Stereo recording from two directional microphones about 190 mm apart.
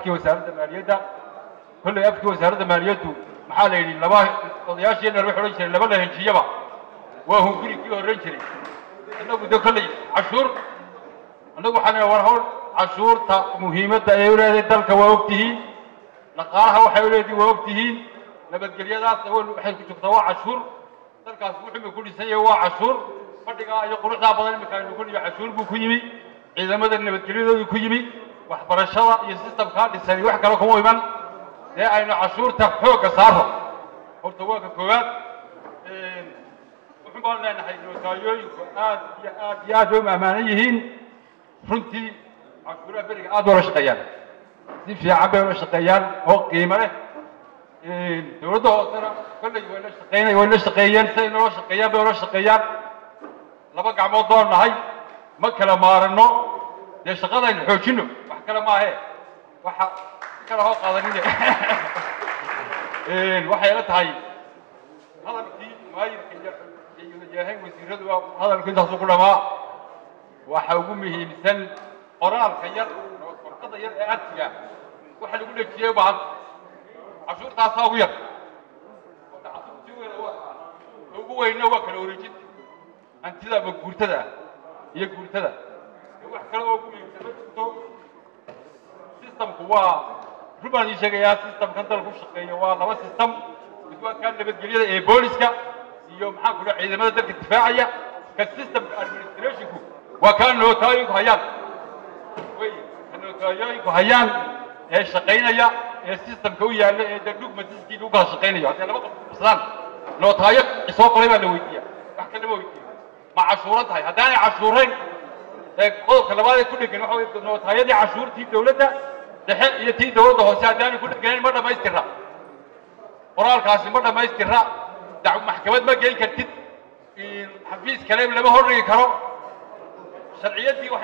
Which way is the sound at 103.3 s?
10° right (ahead or behind).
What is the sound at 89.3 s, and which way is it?
A man's voice, 10° right (ahead or behind).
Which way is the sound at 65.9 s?
15° right (ahead or behind).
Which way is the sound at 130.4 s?
10° right (ahead or behind).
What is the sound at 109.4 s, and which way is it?
A man's voice, 10° right (ahead or behind).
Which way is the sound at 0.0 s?
10° right (ahead or behind).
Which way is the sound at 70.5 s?
15° right (ahead or behind).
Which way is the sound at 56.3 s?
25° right (ahead or behind).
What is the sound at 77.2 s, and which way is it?
A man's voice, 10° right (ahead or behind).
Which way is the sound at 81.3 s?
10° right (ahead or behind).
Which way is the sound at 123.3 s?
10° right (ahead or behind).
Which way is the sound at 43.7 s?
10° right (ahead or behind).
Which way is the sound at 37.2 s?
10° right (ahead or behind).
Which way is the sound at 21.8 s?
10° right (ahead or behind).